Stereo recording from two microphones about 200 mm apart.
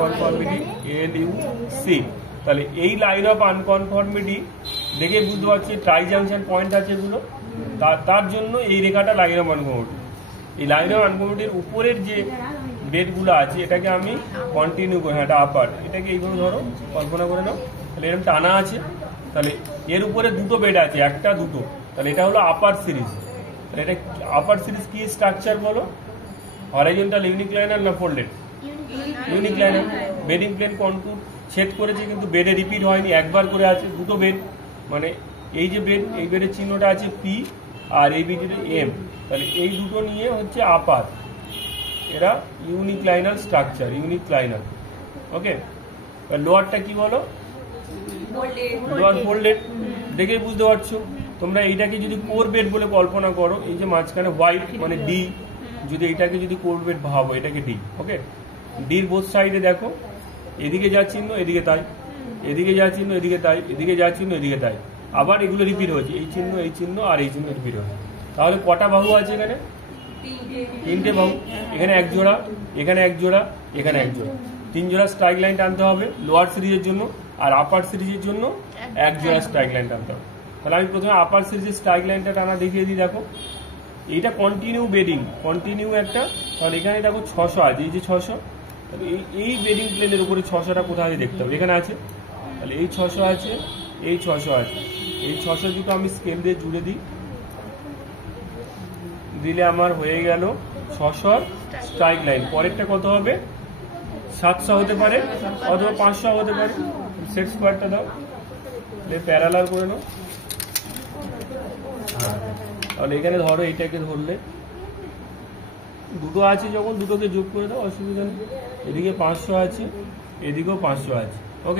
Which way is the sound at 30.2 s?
35° right (ahead or behind).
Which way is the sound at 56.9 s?
30° right (ahead or behind).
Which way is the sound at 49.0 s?
30° right (ahead or behind).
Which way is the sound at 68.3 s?
35° right (ahead or behind).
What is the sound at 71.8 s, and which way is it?
A man's voice, 30° right (ahead or behind).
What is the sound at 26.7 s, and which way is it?
A man's voice, 35° right (ahead or behind).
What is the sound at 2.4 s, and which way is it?
A man's voice, 35° right (ahead or behind).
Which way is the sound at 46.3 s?
35° right (ahead or behind).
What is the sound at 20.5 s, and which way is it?
A man's voice, 35° right (ahead or behind).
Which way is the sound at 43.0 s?
35° right (ahead or behind).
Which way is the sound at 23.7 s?
30° right (ahead or behind).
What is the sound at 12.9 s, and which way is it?
A man's voice, 35° right (ahead or behind).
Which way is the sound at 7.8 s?
30° right (ahead or behind).